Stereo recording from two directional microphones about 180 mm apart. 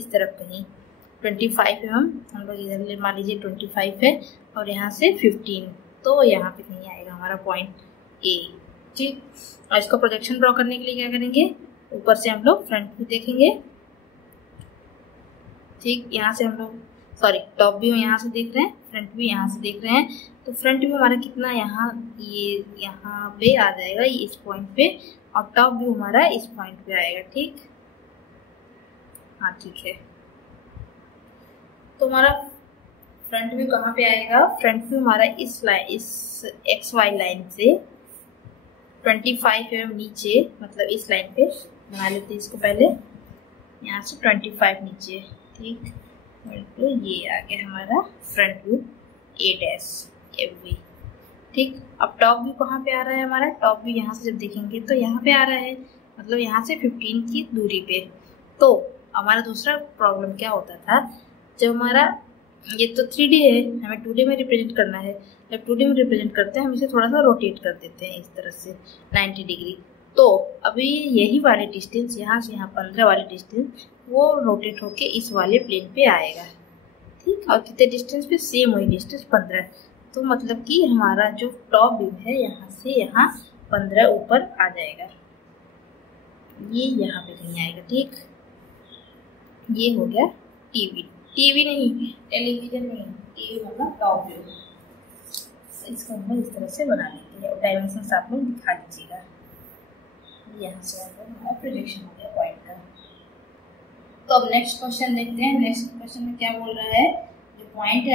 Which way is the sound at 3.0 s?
45° left (ahead or behind).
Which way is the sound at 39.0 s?
40° left (ahead or behind).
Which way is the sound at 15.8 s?
40° left (ahead or behind).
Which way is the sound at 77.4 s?
45° left (ahead or behind).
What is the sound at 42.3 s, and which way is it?
A woman's voice, 35° left (ahead or behind).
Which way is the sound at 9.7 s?
35° left (ahead or behind).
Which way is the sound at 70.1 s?
45° left (ahead or behind).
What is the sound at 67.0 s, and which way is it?
A woman's voice, 40° left (ahead or behind).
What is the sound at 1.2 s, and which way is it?
A woman's voice, 40° left (ahead or behind).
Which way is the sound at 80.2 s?
40° left (ahead or behind).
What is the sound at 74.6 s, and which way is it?
A woman's voice, 45° left (ahead or behind).